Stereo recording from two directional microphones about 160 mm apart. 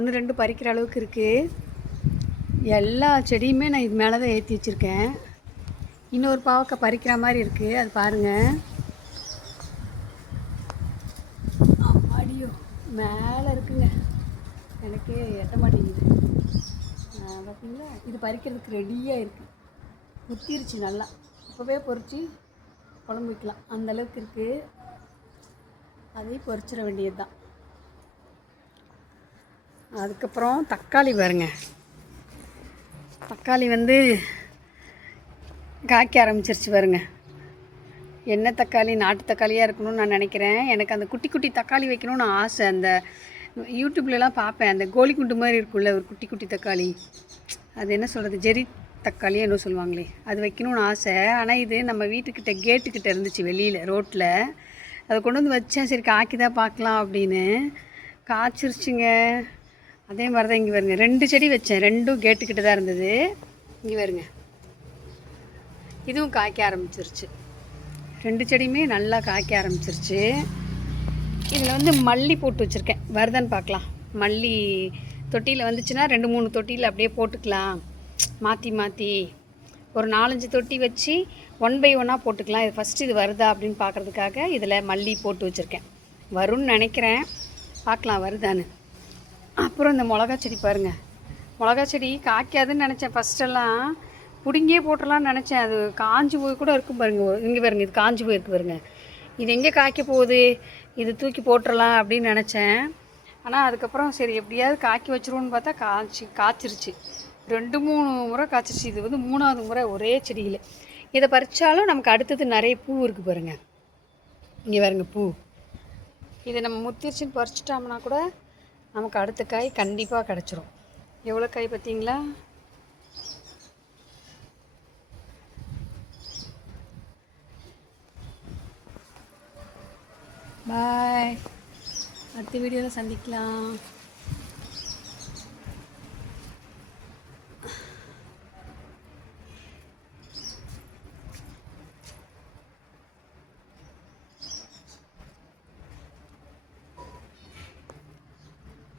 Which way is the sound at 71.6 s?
10° right (ahead or behind).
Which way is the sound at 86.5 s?
5° right (ahead or behind).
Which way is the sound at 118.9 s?
5° left (ahead or behind).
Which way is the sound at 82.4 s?
10° right (ahead or behind).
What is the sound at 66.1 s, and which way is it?
Speech, centre (ahead or behind).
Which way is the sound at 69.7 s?
20° left (ahead or behind).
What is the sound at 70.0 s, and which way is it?
Speech, 5° right (ahead or behind).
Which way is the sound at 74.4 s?
10° right (ahead or behind).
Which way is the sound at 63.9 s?
Centre (ahead or behind).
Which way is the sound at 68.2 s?
10° right (ahead or behind).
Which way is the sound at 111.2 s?
5° right (ahead or behind).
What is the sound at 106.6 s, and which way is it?
Speech, centre (ahead or behind).